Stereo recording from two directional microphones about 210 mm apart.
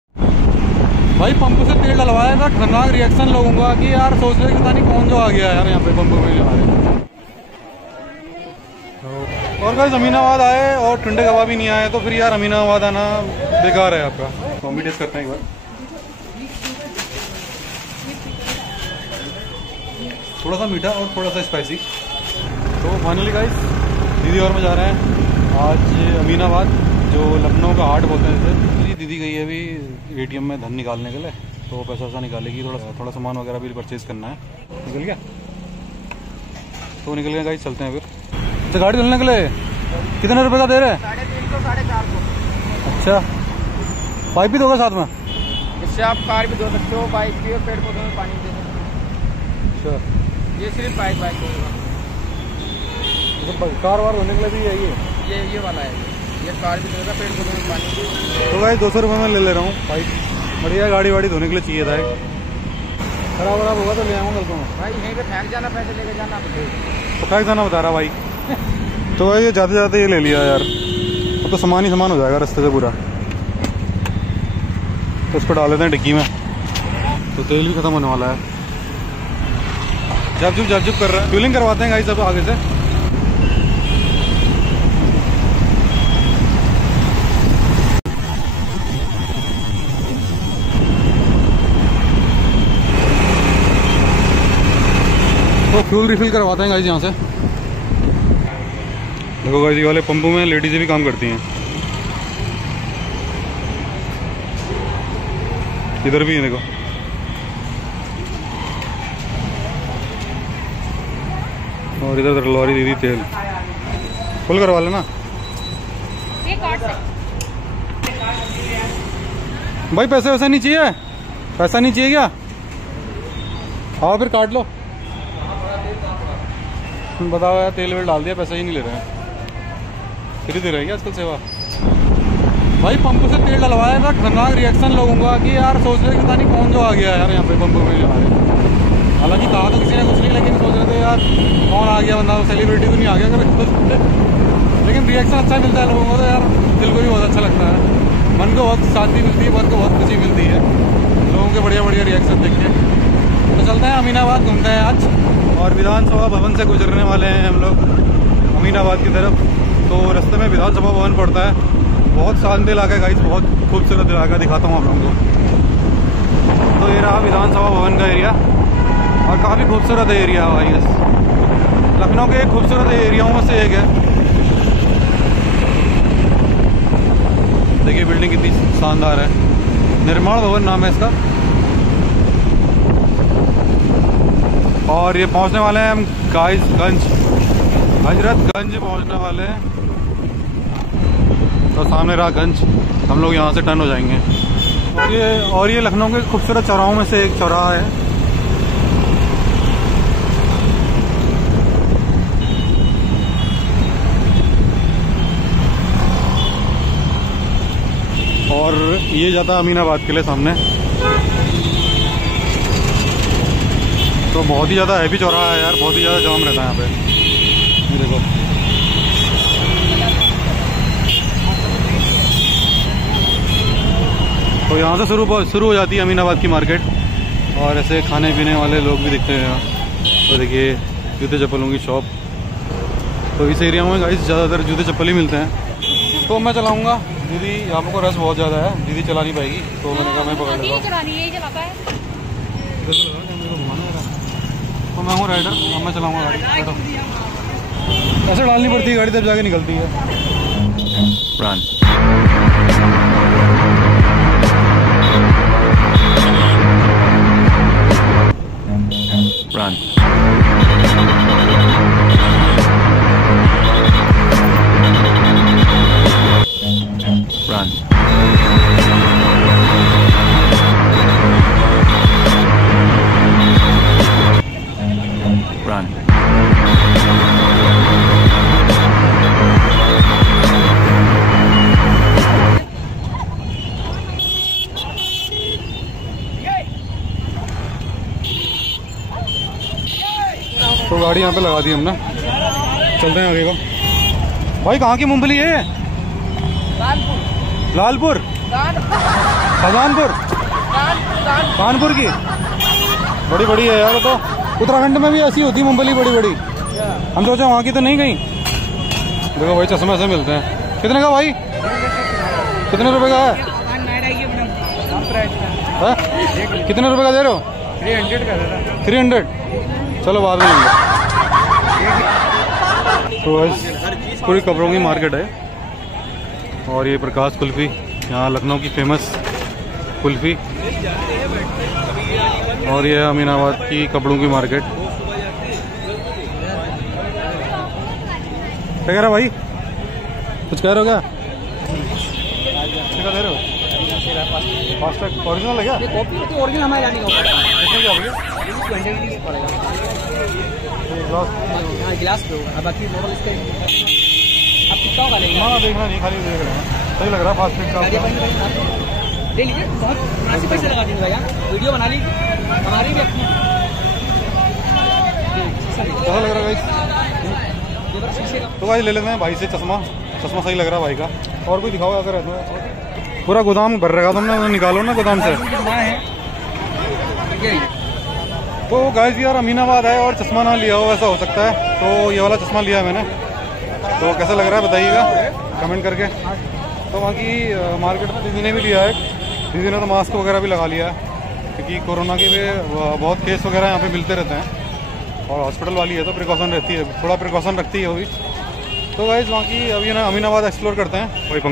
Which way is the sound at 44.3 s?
15° right (ahead or behind).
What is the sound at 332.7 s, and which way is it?
Speech, 10° right (ahead or behind).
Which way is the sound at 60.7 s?
10° right (ahead or behind).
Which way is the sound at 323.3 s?
10° left (ahead or behind).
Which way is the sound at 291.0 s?
10° right (ahead or behind).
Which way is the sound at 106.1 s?
5° left (ahead or behind).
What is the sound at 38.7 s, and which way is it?
Speech, 10° right (ahead or behind).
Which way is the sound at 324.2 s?
5° right (ahead or behind).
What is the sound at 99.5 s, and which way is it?
Speech, centre (ahead or behind).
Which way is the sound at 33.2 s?
Centre (ahead or behind).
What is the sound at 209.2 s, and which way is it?
Speech, 30° left (ahead or behind).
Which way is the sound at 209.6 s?
10° left (ahead or behind).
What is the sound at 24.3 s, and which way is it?
Speech, 5° right (ahead or behind).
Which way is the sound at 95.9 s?
15° left (ahead or behind).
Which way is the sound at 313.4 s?
50° right (ahead or behind).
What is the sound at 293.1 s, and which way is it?
Speech, 50° right (ahead or behind).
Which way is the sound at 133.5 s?
Centre (ahead or behind).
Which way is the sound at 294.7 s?
Centre (ahead or behind).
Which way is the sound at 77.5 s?
20° right (ahead or behind).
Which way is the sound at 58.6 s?
15° right (ahead or behind).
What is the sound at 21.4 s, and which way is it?
Speech, centre (ahead or behind).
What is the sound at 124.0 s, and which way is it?
Speech, 20° right (ahead or behind).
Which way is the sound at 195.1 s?
5° left (ahead or behind).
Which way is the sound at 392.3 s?
Centre (ahead or behind).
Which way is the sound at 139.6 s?
Centre (ahead or behind).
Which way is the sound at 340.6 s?
25° right (ahead or behind).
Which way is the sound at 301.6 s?
10° left (ahead or behind).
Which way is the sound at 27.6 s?
5° right (ahead or behind).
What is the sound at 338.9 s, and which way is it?
Speech, 10° right (ahead or behind).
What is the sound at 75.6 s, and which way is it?
Speech, 5° right (ahead or behind).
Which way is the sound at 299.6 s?
10° left (ahead or behind).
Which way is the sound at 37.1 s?
5° left (ahead or behind).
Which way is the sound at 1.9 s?
Centre (ahead or behind).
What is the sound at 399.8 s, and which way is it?
Speech, centre (ahead or behind).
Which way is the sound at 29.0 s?
Centre (ahead or behind).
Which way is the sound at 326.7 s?
5° right (ahead or behind).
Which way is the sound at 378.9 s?
5° left (ahead or behind).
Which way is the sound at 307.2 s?
15° right (ahead or behind).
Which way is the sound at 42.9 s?
10° right (ahead or behind).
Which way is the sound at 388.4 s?
10° right (ahead or behind).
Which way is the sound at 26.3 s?
5° right (ahead or behind).